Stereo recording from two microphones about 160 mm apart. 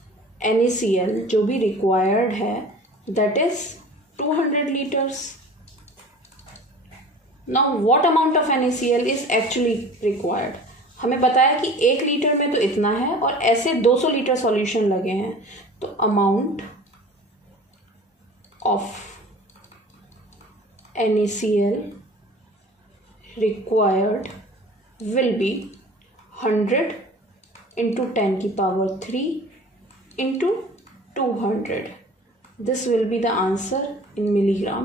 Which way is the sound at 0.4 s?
50° left (ahead or behind).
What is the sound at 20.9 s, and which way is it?
A woman's voice, 50° left (ahead or behind).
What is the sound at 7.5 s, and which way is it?
A woman's voice, 50° left (ahead or behind).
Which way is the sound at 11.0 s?
50° left (ahead or behind).